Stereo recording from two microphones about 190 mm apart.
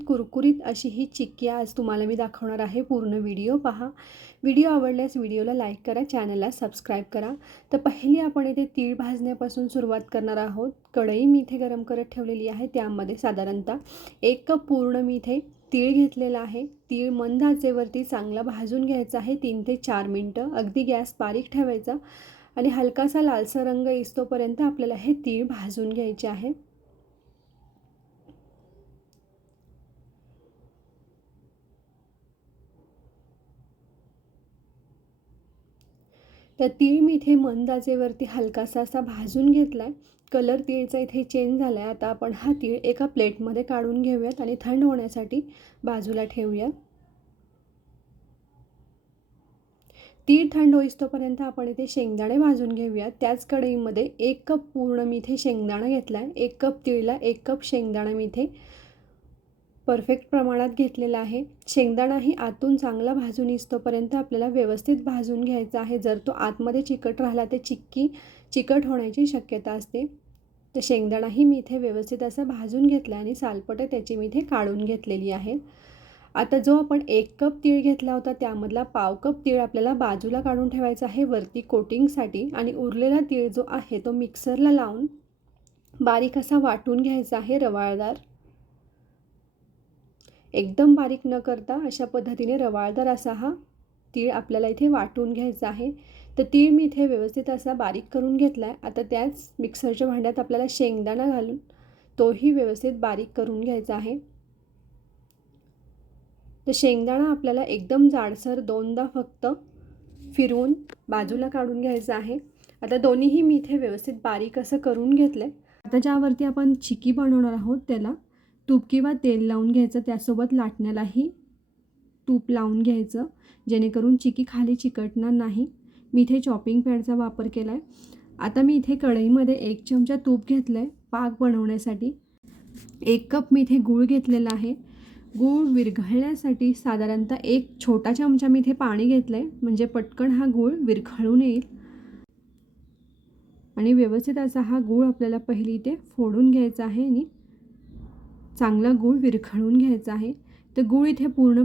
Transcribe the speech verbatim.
कुरकुरीत अशी ही चिक्की आज तुम्हाला मी दाखवणार आहे. पूर्ण व्हिडिओ पहा. व्हिडिओ आवडल्यास व्हिडिओला लाईक करा, चॅनलला सबस्क्राईब करा. तर पहिली आपण इथे तीळ भाजण्यापासून सुरुवात करणार आहोत. कढई मी इथे गरम करत ठेवलेली आहे. त्यामध्ये साधारणतः एक कप पूर्ण मी इथे तीळ घेतलेला आहे. तीळ मंद आचेवरती चांगला भाजून घ्यायचा आहे तीन ते चार मिनटं. अगदी गॅस बारीक ठेवायचा आणि हलकासा लालसर रंग येतोपर्यंत आपल्याला हे तीळ भाजून घ्यायचे आहे. तर तीळ मी इथे मंद आचेवरती हलकासा असा भाजून घेतला आहे. कलर तीळचा इथे चेंज झाला आहे. आता आपण हा तीळ एका प्लेटमध्ये काढून घेऊयात आणि थंड होण्यासाठी बाजूला ठेवूयात. तीळ थंड होईस्तोपर्यंत आपण इथे शेंगदाणे भाजून घेऊयात. त्याच कढईमध्ये एक कप पूर्ण मी इथे शेंगदाणा घेतला आहे. एक कप तीळला एक कप शेंगदाणा मी इथे परफेक्ट प्रमाणात घेतलेला आहे. शेंगदाणाही आतून चांगला भाजून येईस्तोपर्यंत आपल्याला व्यवस्थित भाजून घ्यायचा आहे. जर तो आतमध्ये चिकट राहिला तर चिक्की चिकट होण्याची शक्यता असते. तर शेंगदाणाही मी इथे व्यवस्थित असं भाजून घेतला आणि सालपटे त्याची मी इथे काढून घेतलेली आहे. आता जो आपण एक कप तीळ घेतला होता त्यामधला पाव कप तीळ आपल्याला बाजूला काढून ठेवायचा आहे वरती कोटिंगसाठी. आणि उरलेला तीळ जो आहे तो मिक्सरला लावून बारीक असा वाटून घ्यायचा आहे, रवाळदार. एकदम बारीक न करता अशा पद्धतीने रवाळदार असा हा तीळ आपल्याला इथे वाटून घ्यायचा आहे. तर तीळ मी इथे व्यवस्थित असा बारीक करून घेतला आहे. आता त्याच मिक्सरच्या भांड्यात आपल्याला शेंगदाणा घालून तोही व्यवस्थित बारीक करून घ्यायचा आहे. तर शेंगदाणा आपल्याला एकदम जाडसर दोनदा फक्त फिरवून बाजूला काढून घ्यायचा आहे. आता दोन्हीही मी इथे व्यवस्थित बारीक असं करून घेतलं आहे. आता ज्यावरती आपण चिक्की बनवणार आहोत त्याला तूप किंवा तेल लावून घ्यायचं. त्यासोबत लाटण्यालाही तूप लावून घ्यायचं जेणेकरून चिक्की खाली चिकटणार नाही. मी इथे चॉपिंग पॅडचा वापर केला आहे. आता मी इथे कढईमध्ये एक चमचा तूप घेतलं आहे पाक बनवण्यासाठी. एक कप मी इथे गूळ घेतलेला आहे. गूळ विरघळण्यासाठी साधारणतः एक छोटा चमचा मी इथे पाणी घेतलं आहे म्हणजे पटकन हा गूळ विरघळून येईल. आणि व्यवस्थित असा हा गूळ आपल्याला पहिली इथे फोडून घ्यायचा आहे आणि चांगला गूळ विरघळून घ्यायचा आहे. तर गूळ इथे पूर्ण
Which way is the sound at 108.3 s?
20° right (ahead or behind).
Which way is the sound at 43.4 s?
15° right (ahead or behind).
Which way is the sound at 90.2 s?
15° right (ahead or behind).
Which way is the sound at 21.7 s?
15° right (ahead or behind).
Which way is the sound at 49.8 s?
20° right (ahead or behind).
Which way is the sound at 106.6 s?
20° right (ahead or behind).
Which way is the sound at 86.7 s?
20° right (ahead or behind).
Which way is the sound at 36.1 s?
15° right (ahead or behind).